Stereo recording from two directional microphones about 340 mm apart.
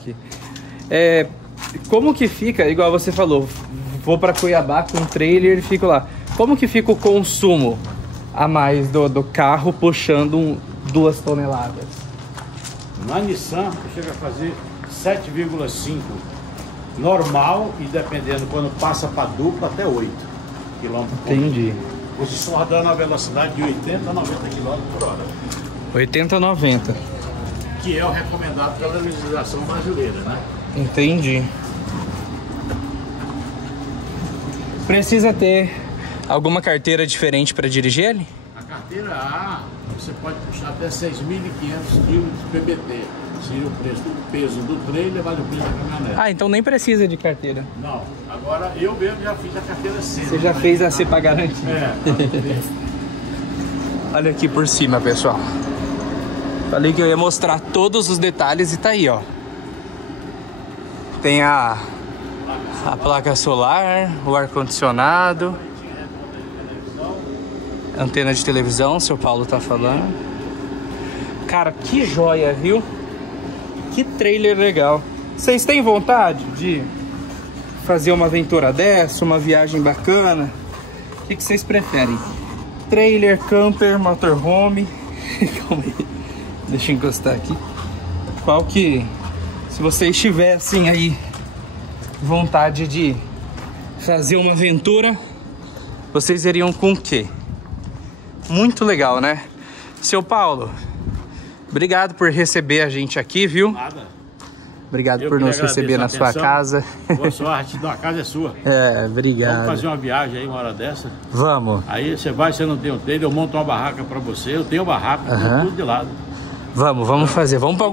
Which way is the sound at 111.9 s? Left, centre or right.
Centre.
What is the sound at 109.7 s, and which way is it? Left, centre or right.
Speech, centre.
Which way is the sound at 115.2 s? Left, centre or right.
Centre.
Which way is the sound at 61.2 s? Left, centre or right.
Centre.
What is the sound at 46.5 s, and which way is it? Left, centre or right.
Speech, left.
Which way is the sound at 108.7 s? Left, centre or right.
Centre.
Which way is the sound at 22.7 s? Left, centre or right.
Left.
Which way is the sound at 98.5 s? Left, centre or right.
Centre.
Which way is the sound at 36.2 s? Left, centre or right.
Centre.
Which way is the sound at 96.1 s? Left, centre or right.
Centre.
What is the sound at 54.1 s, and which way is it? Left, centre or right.
Speech, left.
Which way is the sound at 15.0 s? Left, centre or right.
Centre.